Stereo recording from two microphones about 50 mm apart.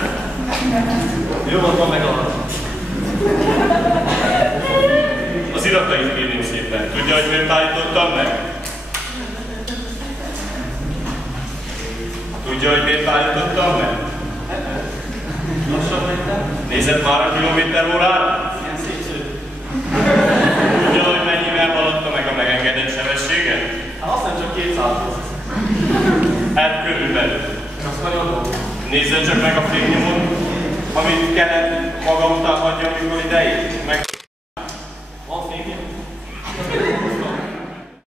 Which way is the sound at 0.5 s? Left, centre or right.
Centre.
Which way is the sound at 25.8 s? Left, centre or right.
Centre.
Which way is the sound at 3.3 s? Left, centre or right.
Centre.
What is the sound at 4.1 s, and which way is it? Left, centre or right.
Music, centre.